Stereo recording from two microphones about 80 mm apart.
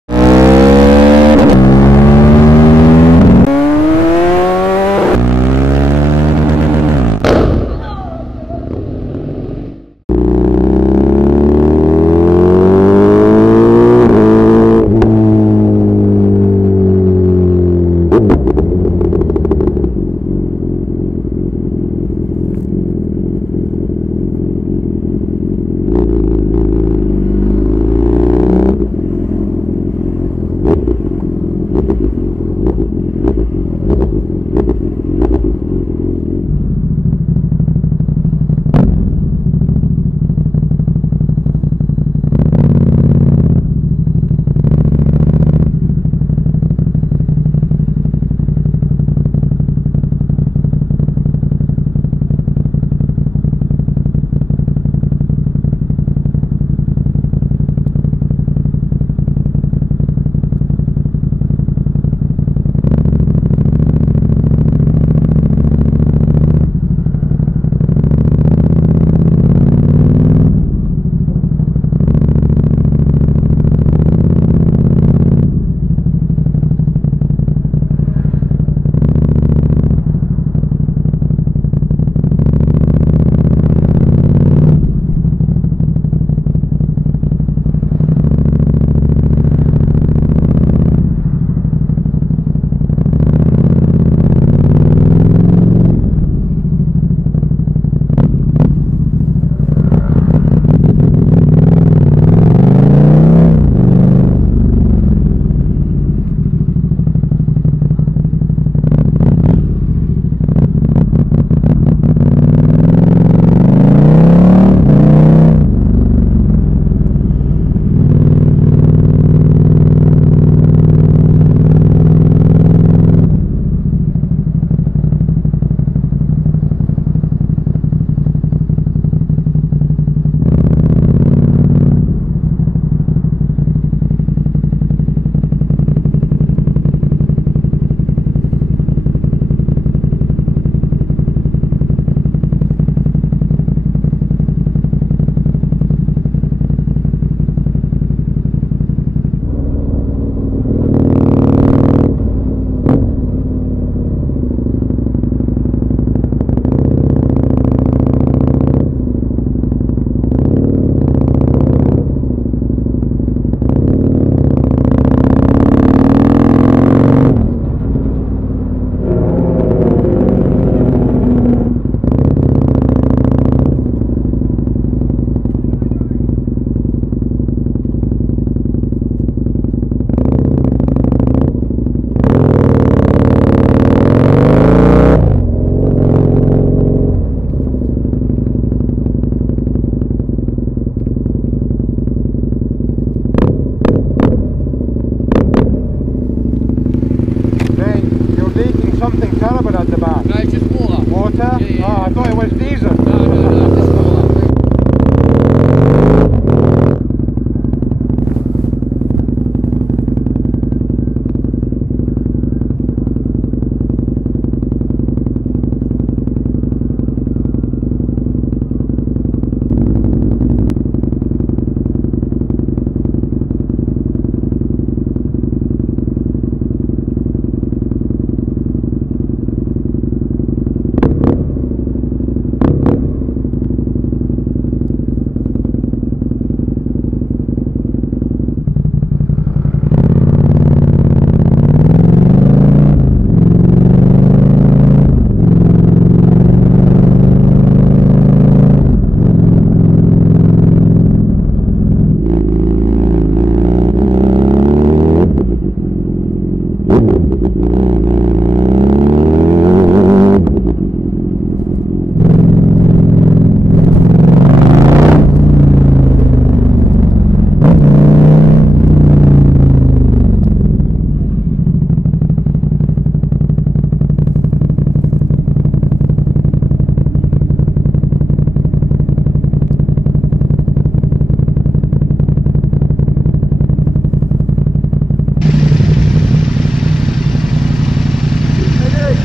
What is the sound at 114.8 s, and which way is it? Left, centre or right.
Music, centre.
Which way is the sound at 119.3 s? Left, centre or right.
Centre.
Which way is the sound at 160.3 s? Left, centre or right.
Right.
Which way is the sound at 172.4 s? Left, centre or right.
Right.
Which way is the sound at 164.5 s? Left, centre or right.
Right.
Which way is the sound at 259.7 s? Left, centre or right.
Right.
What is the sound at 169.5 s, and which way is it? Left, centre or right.
Vehicle, centre.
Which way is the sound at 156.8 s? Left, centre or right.
Right.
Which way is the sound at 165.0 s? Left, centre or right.
Centre.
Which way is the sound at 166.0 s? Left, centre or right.
Right.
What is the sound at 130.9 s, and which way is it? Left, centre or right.
Vehicle, centre.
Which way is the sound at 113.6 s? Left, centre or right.
Centre.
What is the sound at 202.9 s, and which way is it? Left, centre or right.
Vehicle, centre.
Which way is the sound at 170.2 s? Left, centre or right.
Centre.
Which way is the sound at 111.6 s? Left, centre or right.
Centre.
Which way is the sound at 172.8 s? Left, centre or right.
Right.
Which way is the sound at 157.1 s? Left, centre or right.
Right.